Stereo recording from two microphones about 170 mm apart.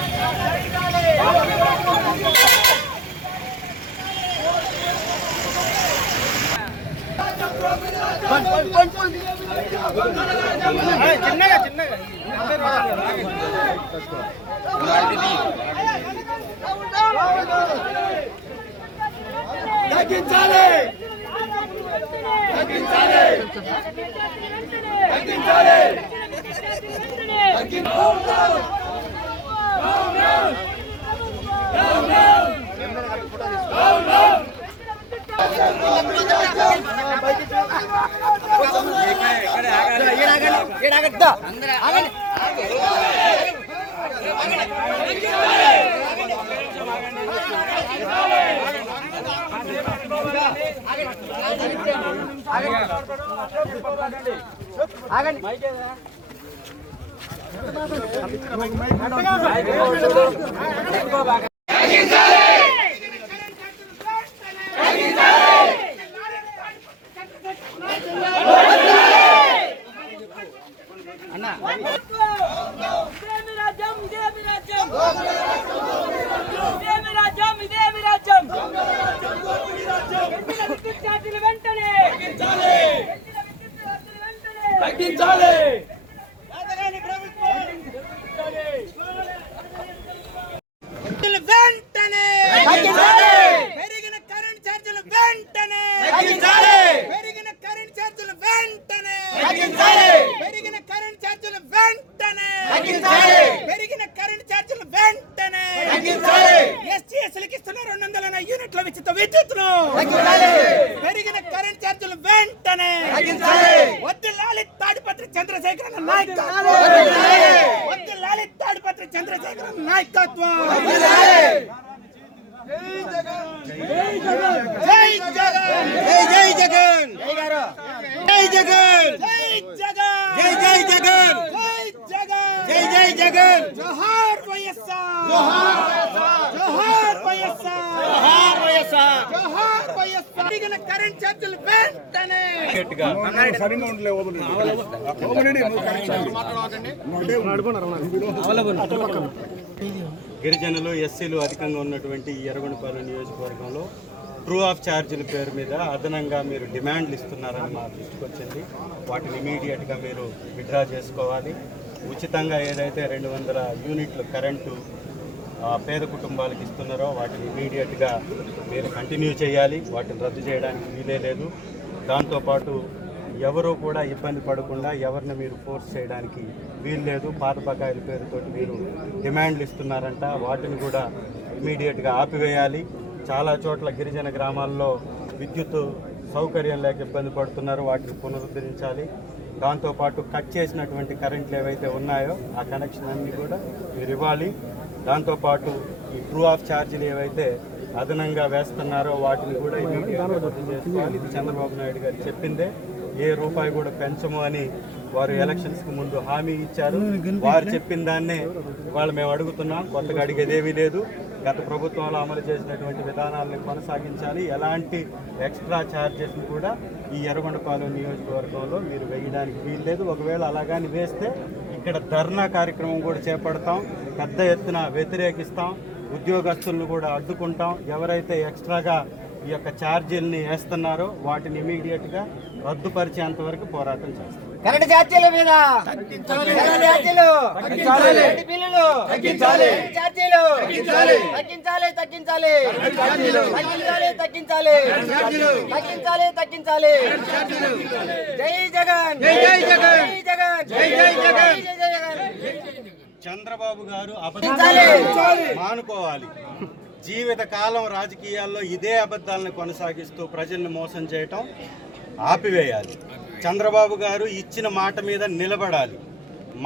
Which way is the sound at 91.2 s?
55° right (ahead or behind).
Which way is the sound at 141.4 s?
60° right (ahead or behind).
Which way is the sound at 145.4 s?
65° left (ahead or behind).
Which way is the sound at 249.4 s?
60° right (ahead or behind).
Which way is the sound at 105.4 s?
55° right (ahead or behind).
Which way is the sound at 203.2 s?
15° right (ahead or behind).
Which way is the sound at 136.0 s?
60° right (ahead or behind).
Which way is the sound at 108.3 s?
55° right (ahead or behind).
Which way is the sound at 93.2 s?
55° right (ahead or behind).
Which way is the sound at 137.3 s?
40° right (ahead or behind).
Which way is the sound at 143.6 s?
40° left (ahead or behind).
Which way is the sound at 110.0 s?
20° right (ahead or behind).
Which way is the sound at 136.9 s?
20° right (ahead or behind).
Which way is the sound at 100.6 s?
30° right (ahead or behind).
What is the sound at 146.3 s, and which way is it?
Speech, 30° left (ahead or behind).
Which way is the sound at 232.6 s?
10° right (ahead or behind).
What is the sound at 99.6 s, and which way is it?
Crowd, 55° right (ahead or behind).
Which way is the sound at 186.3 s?
20° right (ahead or behind).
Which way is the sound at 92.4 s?
30° right (ahead or behind).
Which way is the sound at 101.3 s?
50° right (ahead or behind).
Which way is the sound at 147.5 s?
30° right (ahead or behind).